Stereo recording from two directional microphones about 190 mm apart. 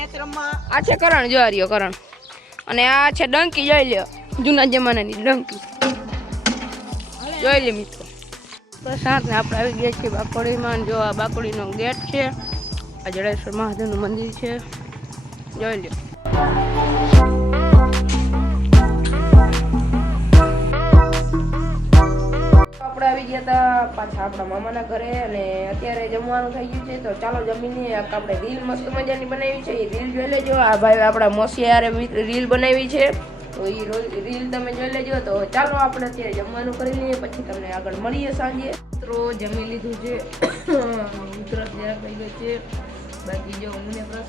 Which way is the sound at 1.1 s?
Centre (ahead or behind).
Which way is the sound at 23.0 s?
10° right (ahead or behind).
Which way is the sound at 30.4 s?
35° right (ahead or behind).